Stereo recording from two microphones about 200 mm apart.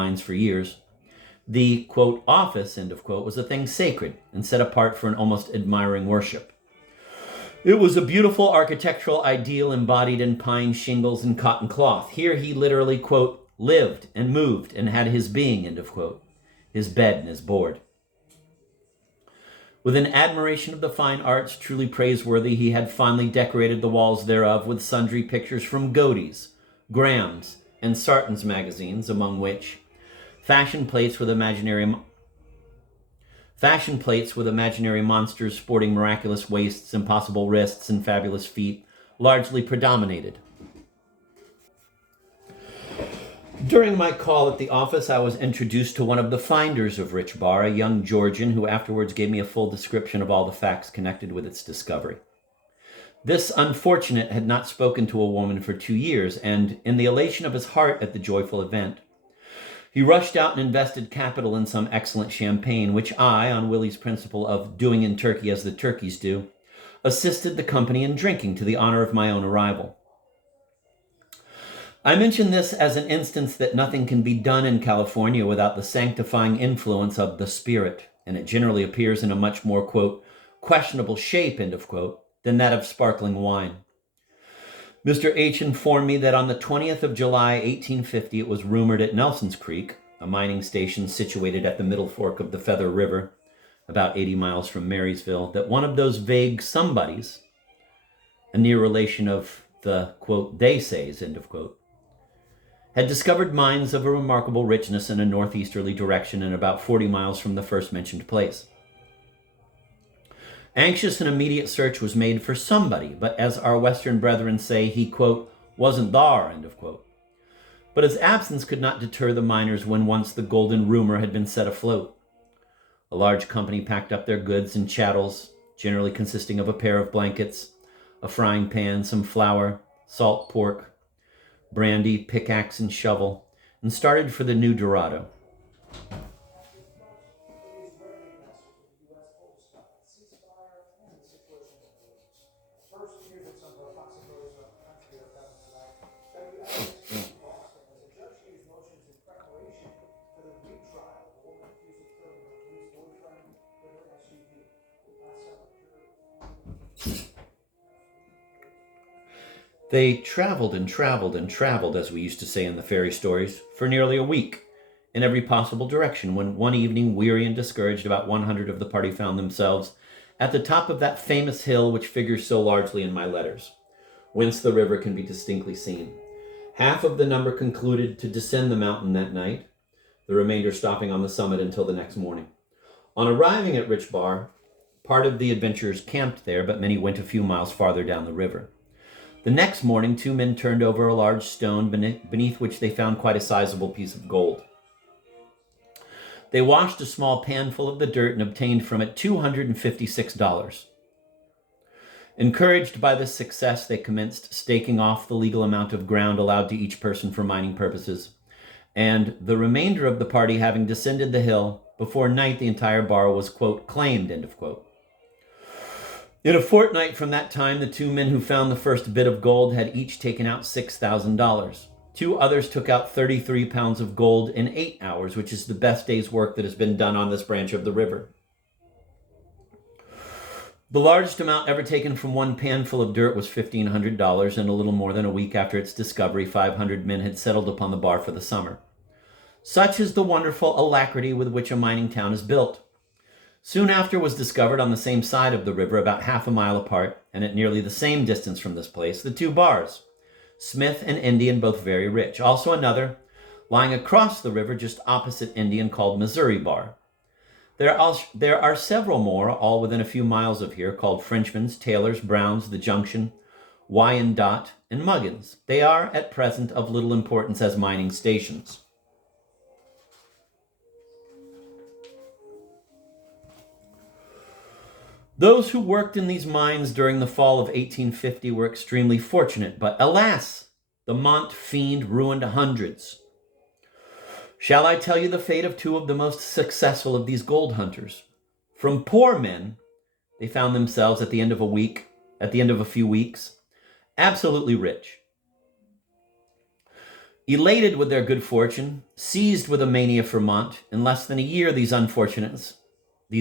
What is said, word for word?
minds for years. The, quote, office, end of quote, was a thing sacred and set apart for an almost admiring worship. It was a beautiful architectural ideal embodied in pine shingles and cotton cloth. Here he literally, quote, lived and moved and had his being, end of quote, his bed and his board. With an admiration of the fine arts truly praiseworthy, he had fondly decorated the walls thereof with sundry pictures from Godey's, Graham's, and Sarton's magazines, among which fashion plates with imaginary fashion plates with imaginary monsters sporting miraculous waists, impossible wrists, and fabulous feet largely predominated. During my call at the office, I was introduced to one of the finders of Rich Bar, a young Georgian who afterwards gave me a full description of all the facts connected with its discovery. This unfortunate had not spoken to a woman for two years, and in the elation of his heart at the joyful event, he rushed out and invested capital in some excellent champagne, which I, on Willie's principle of doing in Turkey as the turkeys do, assisted the company in drinking to the honor of my own arrival. I mention this as an instance that nothing can be done in California without the sanctifying influence of the spirit, and it generally appears in a much more, quote, questionable shape, end of quote, than that of sparkling wine. Mister H. informed me that on the twentieth of July, eighteen fifty, it was rumored at Nelson's Creek, a mining station situated at the middle fork of the Feather River, about eighty miles from Marysville, that one of those vague somebodies, a near relation of the, quote, they says, end of quote, had discovered mines of a remarkable richness in a northeasterly direction and about forty miles from the first mentioned place. Anxious and immediate search was made for somebody, but as our Western brethren say, he, quote, wasn't thar, end of quote. But his absence could not deter the miners when once the golden rumor had been set afloat. A large company packed up their goods and chattels, generally consisting of a pair of blankets, a frying pan, some flour, salt pork, brandy, pickaxe, and shovel, and started for the New Dorado. They traveled and traveled and traveled, as we used to say in the fairy stories, for nearly a week, in every possible direction, when one evening, weary and discouraged, about one hundred of the party found themselves at the top of that famous hill which figures so largely in my letters, whence the river can be distinctly seen. Half of the number concluded to descend the mountain that night, the remainder stopping on the summit until the next morning. On arriving at Rich Bar, part of the adventurers camped there, but many went a few miles farther down the river. The next morning, two men turned over a large stone beneath which they found quite a sizable piece of gold. They washed a small pan full of the dirt and obtained from it two hundred fifty-six dollars. Encouraged by this success, they commenced staking off the legal amount of ground allowed to each person for mining purposes, and the remainder of the party having descended the hill, before night the entire bar was, quote, claimed, end of quote. In a fortnight from that time, the two men who found the first bit of gold had each taken out six thousand dollars. Two others took out thirty-three pounds of gold in eight hours, which is the best day's work that has been done on this branch of the river. The largest amount ever taken from one panful of dirt was fifteen hundred dollars, and a little more than a week after its discovery, five hundred men had settled upon the bar for the summer. Such is the wonderful alacrity with which a mining town is built. Soon after was discovered on the same side of the river, about half a mile apart, and at nearly the same distance from this place, the two bars, Smith and Indian, both very rich. Also another, lying across the river just opposite Indian, called Missouri Bar. There are, there are several more, all within a few miles of here, called Frenchman's, Taylor's, Brown's, The Junction, Wyandotte, and Muggins. They are, at present, of little importance as mining stations. Those who worked in these mines during the fall of eighteen fifty were extremely fortunate, but alas, the Mont fiend ruined hundreds. Shall I tell you the fate of two of the most successful of these gold hunters? From poor men, they found themselves at the end of a week, at the end of a few weeks, absolutely rich. Elated with their good fortune, seized with a mania for Mont, in less than a year these unfortunates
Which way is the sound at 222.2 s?
55° right (ahead or behind).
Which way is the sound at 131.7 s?
60° right (ahead or behind).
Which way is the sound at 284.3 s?
55° right (ahead or behind).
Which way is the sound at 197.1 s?
60° right (ahead or behind).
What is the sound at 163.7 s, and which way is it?
Speech, 55° right (ahead or behind).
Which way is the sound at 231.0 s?
55° right (ahead or behind).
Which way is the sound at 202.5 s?
50° right (ahead or behind).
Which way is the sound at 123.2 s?
65° right (ahead or behind).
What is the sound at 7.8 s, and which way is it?
Speech, 80° right.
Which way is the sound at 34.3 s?
45° right (ahead or behind).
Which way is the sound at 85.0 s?
50° right (ahead or behind).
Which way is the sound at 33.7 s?
60° right (ahead or behind).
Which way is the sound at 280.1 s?
55° right (ahead or behind).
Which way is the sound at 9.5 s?
70° right (ahead or behind).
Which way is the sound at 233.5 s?
60° right (ahead or behind).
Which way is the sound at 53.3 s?
55° right (ahead or behind).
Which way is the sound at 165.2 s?
55° right (ahead or behind).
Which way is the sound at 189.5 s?
55° right (ahead or behind).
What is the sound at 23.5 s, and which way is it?
Speech, 50° right (ahead or behind).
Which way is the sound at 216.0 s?
50° right (ahead or behind).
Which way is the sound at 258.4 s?
55° right (ahead or behind).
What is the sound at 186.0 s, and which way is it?
Speech, 55° right (ahead or behind).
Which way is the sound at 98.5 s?
60° right (ahead or behind).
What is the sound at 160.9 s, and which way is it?
Speech, 50° right (ahead or behind).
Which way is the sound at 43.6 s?
40° right (ahead or behind).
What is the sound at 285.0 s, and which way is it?
Speech, 55° right (ahead or behind).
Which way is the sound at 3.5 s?
55° right (ahead or behind).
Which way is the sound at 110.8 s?
55° right (ahead or behind).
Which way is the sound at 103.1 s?
55° right (ahead or behind).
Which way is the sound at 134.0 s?
60° right (ahead or behind).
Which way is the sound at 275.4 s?
60° right (ahead or behind).